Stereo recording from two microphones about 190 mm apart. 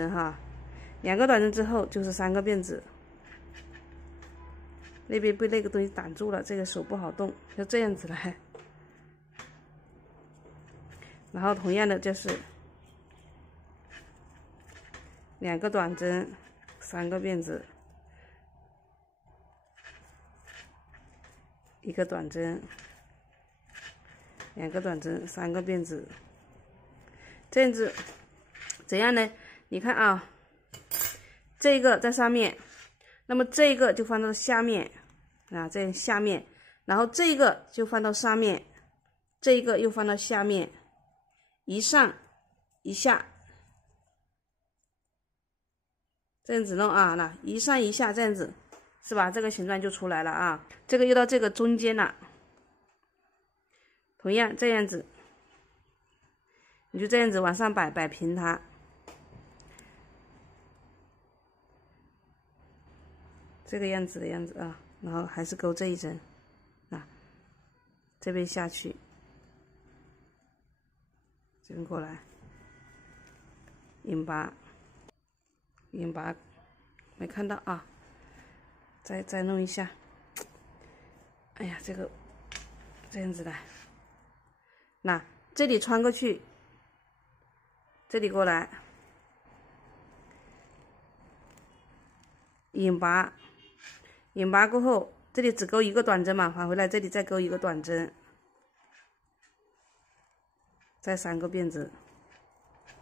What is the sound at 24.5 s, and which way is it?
A woman's voice, 10° left (ahead or behind).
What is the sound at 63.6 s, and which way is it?
Speech, 10° left (ahead or behind).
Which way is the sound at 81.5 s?
5° left (ahead or behind).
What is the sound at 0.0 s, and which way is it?
Speech, 15° left (ahead or behind).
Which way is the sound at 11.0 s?
10° left (ahead or behind).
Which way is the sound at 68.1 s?
10° left (ahead or behind).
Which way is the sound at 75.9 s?
5° left (ahead or behind).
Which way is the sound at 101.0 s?
15° left (ahead or behind).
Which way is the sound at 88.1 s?
10° left (ahead or behind).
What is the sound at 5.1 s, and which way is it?
Speech, 15° left (ahead or behind).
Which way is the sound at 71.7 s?
15° left (ahead or behind).